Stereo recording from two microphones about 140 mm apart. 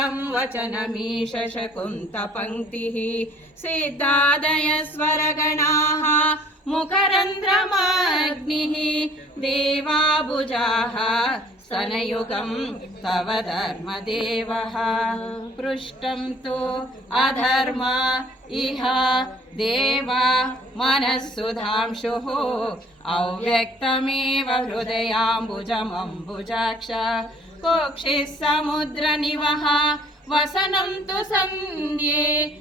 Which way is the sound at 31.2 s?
10° right (ahead or behind).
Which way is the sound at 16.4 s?
5° left (ahead or behind).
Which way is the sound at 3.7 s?
10° left (ahead or behind).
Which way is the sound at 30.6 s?
30° left (ahead or behind).